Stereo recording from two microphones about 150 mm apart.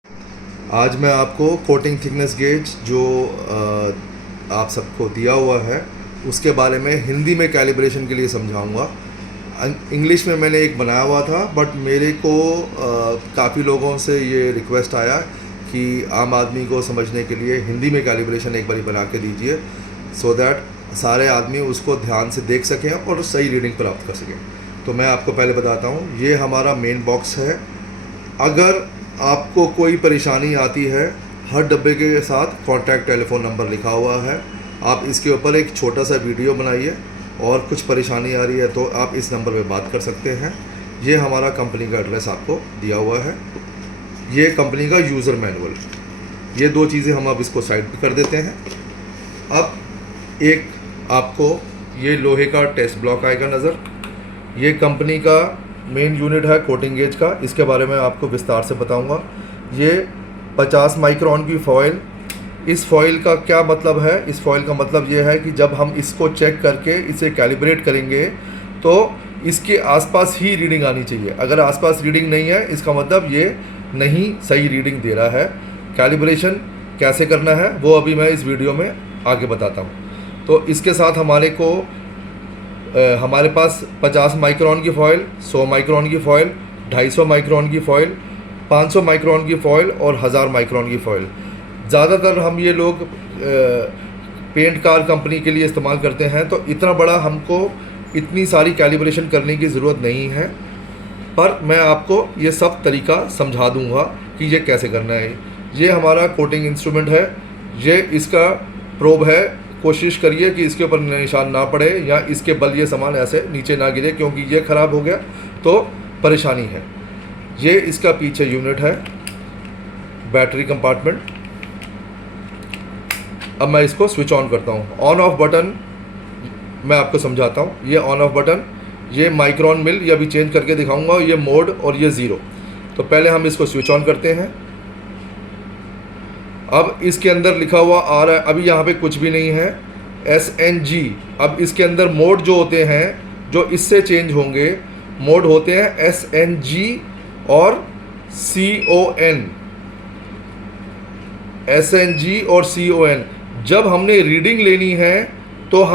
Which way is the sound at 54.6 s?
40° right (ahead or behind).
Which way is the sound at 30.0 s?
50° right (ahead or behind).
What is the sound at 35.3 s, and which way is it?
Speech, 40° right (ahead or behind).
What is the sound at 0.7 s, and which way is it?
Speech, 55° right (ahead or behind).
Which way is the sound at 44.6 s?
50° right (ahead or behind).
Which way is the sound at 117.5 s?
35° right (ahead or behind).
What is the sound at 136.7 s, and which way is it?
A man's voice, 40° right (ahead or behind).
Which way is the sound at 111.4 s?
35° right (ahead or behind).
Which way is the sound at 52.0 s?
55° right (ahead or behind).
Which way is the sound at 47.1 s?
45° right (ahead or behind).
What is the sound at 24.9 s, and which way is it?
A man's voice, 55° right (ahead or behind).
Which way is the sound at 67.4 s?
25° right (ahead or behind).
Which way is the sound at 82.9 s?
35° right (ahead or behind).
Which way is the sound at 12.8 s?
40° right (ahead or behind).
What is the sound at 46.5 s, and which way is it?
A man's voice, 60° right (ahead or behind).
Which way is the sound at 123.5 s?
35° right (ahead or behind).